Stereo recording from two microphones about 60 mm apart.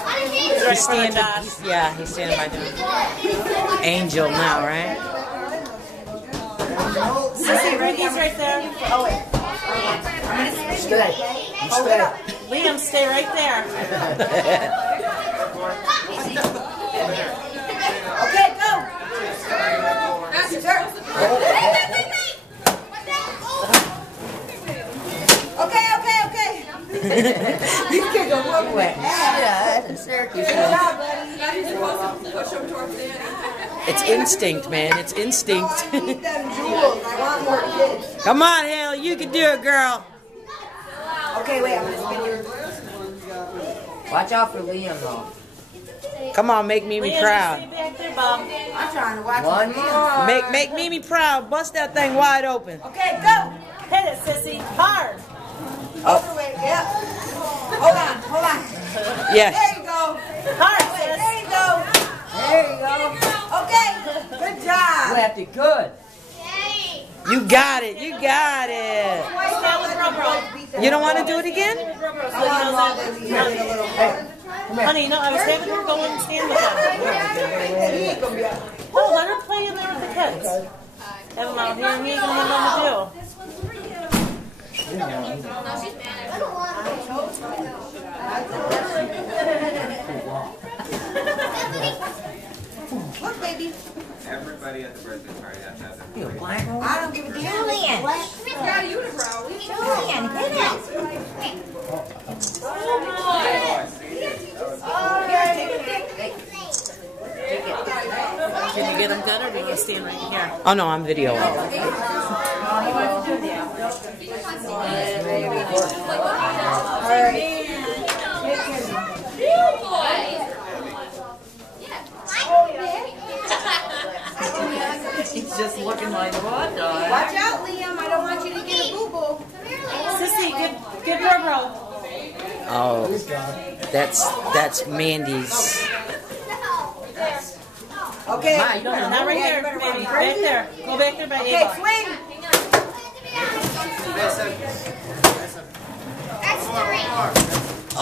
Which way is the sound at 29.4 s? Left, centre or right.
Left.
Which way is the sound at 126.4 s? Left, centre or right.
Centre.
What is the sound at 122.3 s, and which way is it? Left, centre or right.
Children playing, centre.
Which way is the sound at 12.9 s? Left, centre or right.
Right.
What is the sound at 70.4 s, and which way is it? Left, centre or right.
A woman's voice, centre.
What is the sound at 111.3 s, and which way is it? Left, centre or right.
A woman's voice, right.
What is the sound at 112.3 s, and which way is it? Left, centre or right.
Speech, centre.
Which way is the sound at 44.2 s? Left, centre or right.
Left.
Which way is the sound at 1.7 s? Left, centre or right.
Centre.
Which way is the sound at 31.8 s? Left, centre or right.
Centre.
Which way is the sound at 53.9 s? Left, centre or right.
Right.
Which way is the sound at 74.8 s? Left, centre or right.
Right.